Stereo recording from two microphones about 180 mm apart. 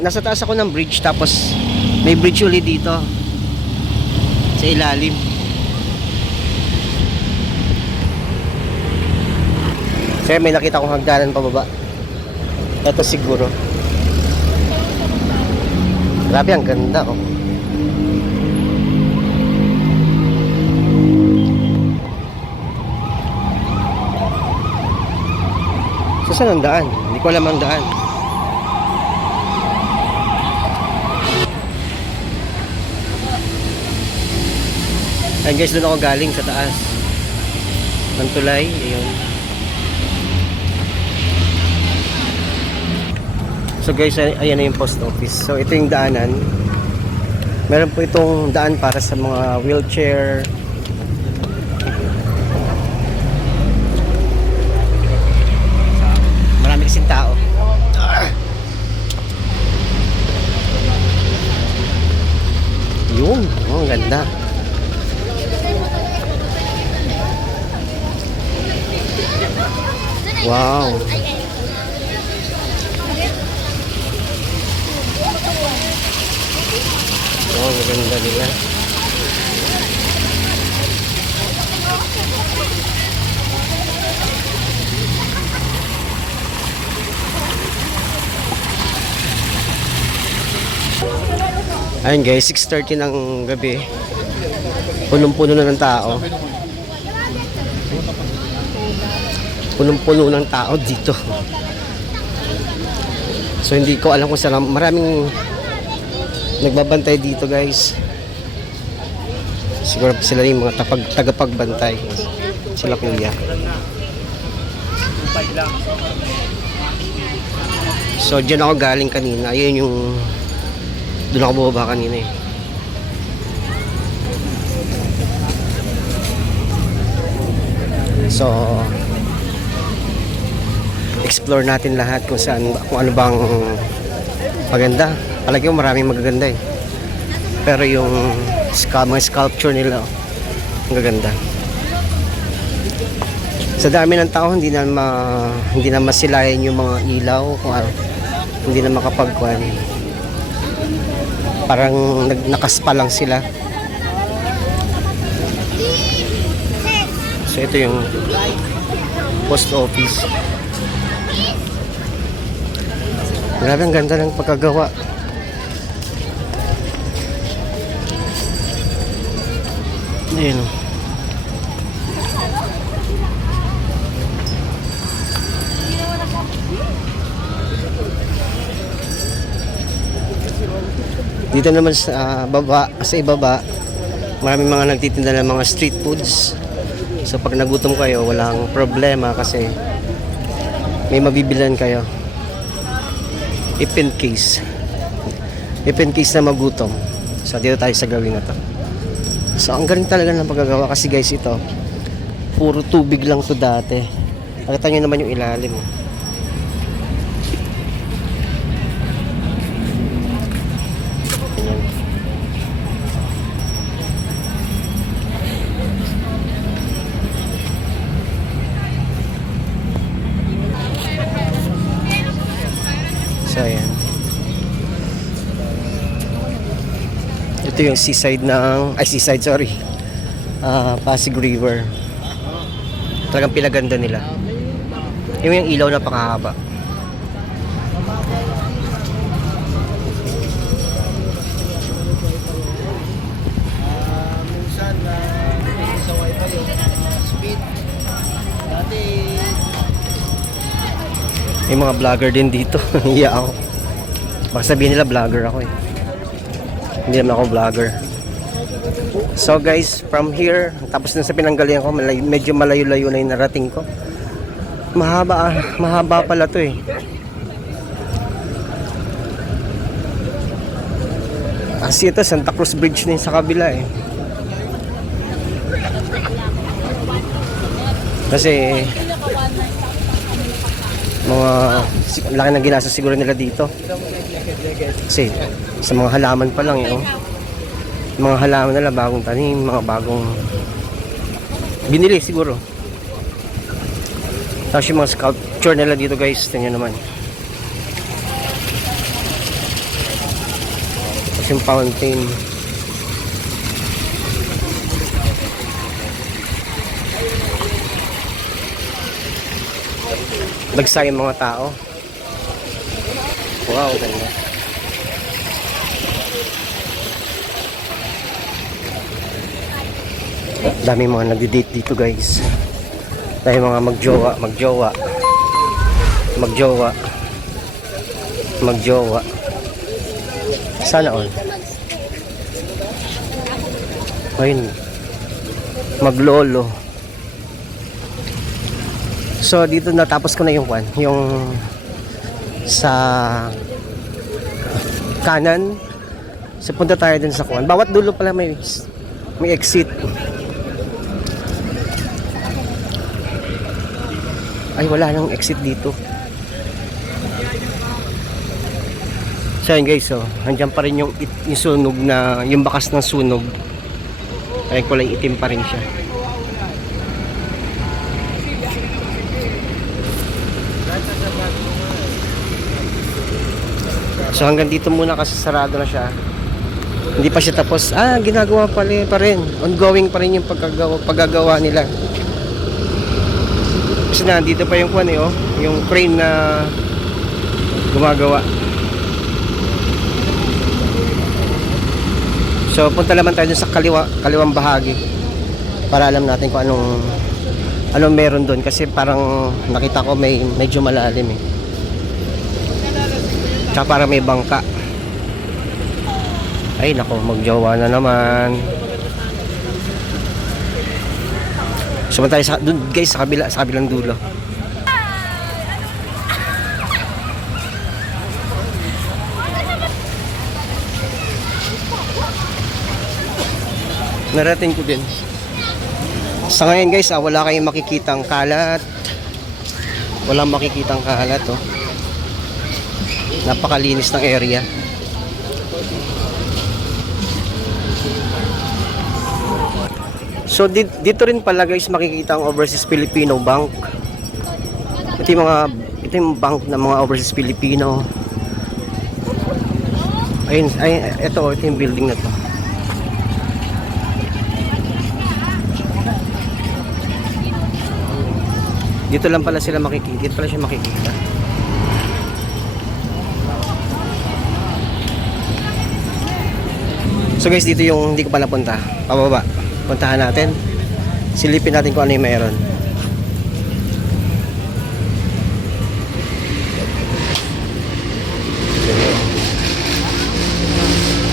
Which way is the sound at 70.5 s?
10° left (ahead or behind).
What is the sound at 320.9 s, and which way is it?
Speech, 15° left (ahead or behind).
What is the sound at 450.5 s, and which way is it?
Speech, 5° left (ahead or behind).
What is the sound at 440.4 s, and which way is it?
Speech, 15° left (ahead or behind).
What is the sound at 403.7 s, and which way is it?
Speech, 10° left (ahead or behind).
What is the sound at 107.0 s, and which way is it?
Speech, 25° left (ahead or behind).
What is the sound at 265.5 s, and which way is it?
Speech, 5° left (ahead or behind).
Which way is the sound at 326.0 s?
Centre (ahead or behind).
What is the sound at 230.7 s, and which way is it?
Speech, 30° left (ahead or behind).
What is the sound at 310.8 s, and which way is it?
Speech, 5° left (ahead or behind).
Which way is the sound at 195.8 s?
15° left (ahead or behind).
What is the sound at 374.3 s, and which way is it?
Speech, 5° left (ahead or behind).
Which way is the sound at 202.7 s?
35° left (ahead or behind).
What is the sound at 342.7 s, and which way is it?
Mantra, 20° left (ahead or behind).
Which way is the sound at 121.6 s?
5° left (ahead or behind).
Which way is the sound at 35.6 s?
Centre (ahead or behind).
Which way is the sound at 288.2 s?
Centre (ahead or behind).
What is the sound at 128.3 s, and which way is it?
Speech, 20° left (ahead or behind).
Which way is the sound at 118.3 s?
15° left (ahead or behind).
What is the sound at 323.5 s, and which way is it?
Speech, 10° left (ahead or behind).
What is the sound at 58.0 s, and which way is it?
Hiccup, 30° left (ahead or behind).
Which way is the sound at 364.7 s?
Centre (ahead or behind).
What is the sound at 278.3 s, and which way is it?
Speech, 10° left (ahead or behind).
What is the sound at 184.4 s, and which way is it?
Speech, 10° left (ahead or behind).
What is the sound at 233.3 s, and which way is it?
Speech, centre (ahead or behind).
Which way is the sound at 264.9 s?
15° left (ahead or behind).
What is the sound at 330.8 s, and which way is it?
Speech, 15° left (ahead or behind).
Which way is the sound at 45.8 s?
15° left (ahead or behind).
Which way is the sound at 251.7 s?
5° left (ahead or behind).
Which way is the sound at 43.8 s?
5° left (ahead or behind).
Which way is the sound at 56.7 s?
5° left (ahead or behind).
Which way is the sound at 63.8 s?
15° left (ahead or behind).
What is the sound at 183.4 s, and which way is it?
Speech, 25° left (ahead or behind).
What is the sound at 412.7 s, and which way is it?
Speech, 10° left (ahead or behind).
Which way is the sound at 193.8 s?
10° left (ahead or behind).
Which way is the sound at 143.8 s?
15° left (ahead or behind).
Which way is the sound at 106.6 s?
40° left (ahead or behind).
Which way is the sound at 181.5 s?
25° left (ahead or behind).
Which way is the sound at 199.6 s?
15° left (ahead or behind).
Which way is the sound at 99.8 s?
20° left (ahead or behind).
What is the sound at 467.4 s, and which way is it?
Speech, 10° left (ahead or behind).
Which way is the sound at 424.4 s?
Centre (ahead or behind).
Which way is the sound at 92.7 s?
5° left (ahead or behind).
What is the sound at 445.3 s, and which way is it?
Speech, 15° left (ahead or behind).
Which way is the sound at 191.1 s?
20° left (ahead or behind).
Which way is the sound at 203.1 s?
25° left (ahead or behind).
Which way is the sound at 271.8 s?
15° left (ahead or behind).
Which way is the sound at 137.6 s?
10° left (ahead or behind).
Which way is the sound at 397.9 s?
15° left (ahead or behind).